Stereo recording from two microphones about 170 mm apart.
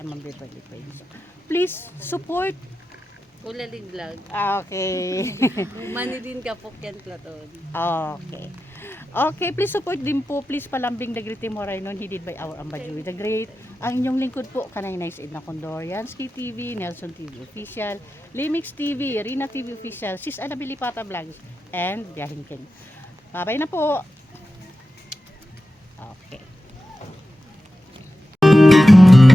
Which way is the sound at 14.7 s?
15° left (ahead or behind).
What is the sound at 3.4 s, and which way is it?
Speech, centre (ahead or behind).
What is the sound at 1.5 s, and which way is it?
Speech, 10° left (ahead or behind).